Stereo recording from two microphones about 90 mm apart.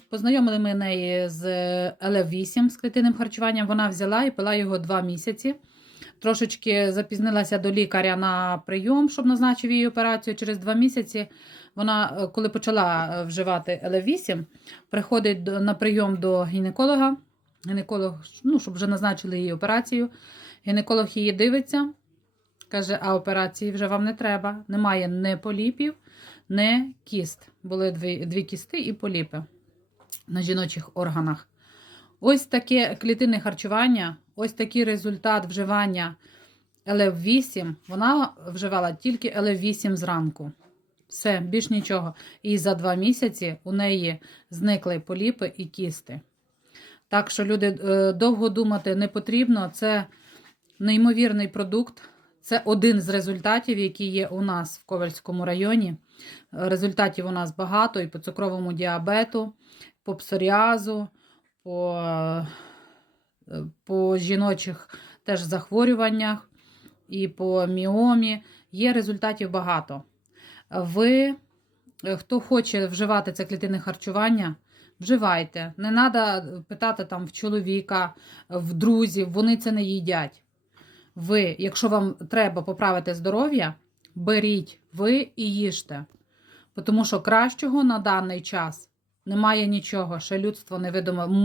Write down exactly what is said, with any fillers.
Познайомили ми неї з ел еф вісім, з клітинним харчуванням. Вона взяла і пила його два місяці. Трошечки запізнилася до лікаря на прийом, щоб назначив їй операцію. Через два місяці вона, коли почала вживати ел еф вісім, приходить на прийом до гінеколога. Гінеколог, ну, щоб вже назначили їй операцію. Гінеколог її дивиться, каже, а операції вже вам не треба. Немає ні поліпів, ні кіст. Були дві, дві кісти і поліпи на жіночих органах. Ось таке клітинне харчування, ось такий результат вживання ел еф вісім. Вона вживала тільки ел еф вісім зранку. Все, більш нічого. І за два місяці у неї зникли поліпи і кісти. Так що, люди, довго думати не потрібно. Це неймовірний продукт. Це один з результатів, які є у нас в Ковельському районі. Результатів у нас багато і по цукровому діабету, по псоріазу, по, по жіночих теж захворюваннях і по міомі. Є результатів багато. Ви, хто хоче вживати це клітинне харчування, вживайте. Не треба питати там в чоловіка, в друзів, вони це не їдять. Ви, якщо вам треба поправити здоров'я, беріть ви і їжте. Тому що кращого на даний час немає нічого, ще людство не видумало.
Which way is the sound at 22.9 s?
50° left (ahead or behind).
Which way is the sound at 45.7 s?
55° left (ahead or behind).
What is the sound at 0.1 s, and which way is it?
Speech, 50° left (ahead or behind).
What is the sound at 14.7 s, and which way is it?
Speech, 45° left (ahead or behind).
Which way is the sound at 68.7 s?
50° left (ahead or behind).